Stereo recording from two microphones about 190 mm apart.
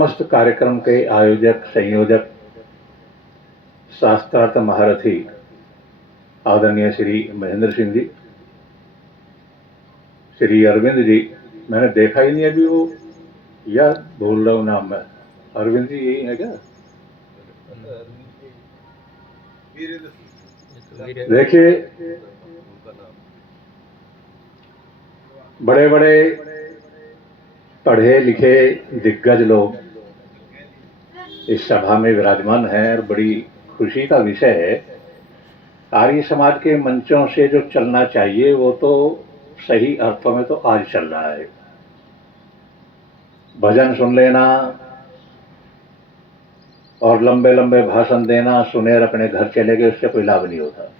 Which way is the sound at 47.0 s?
55° left (ahead or behind).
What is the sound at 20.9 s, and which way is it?
Speech, 65° left (ahead or behind).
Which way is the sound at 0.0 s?
50° left (ahead or behind).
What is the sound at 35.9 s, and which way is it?
Speech, 50° left (ahead or behind).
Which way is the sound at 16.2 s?
55° left (ahead or behind).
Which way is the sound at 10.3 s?
50° left (ahead or behind).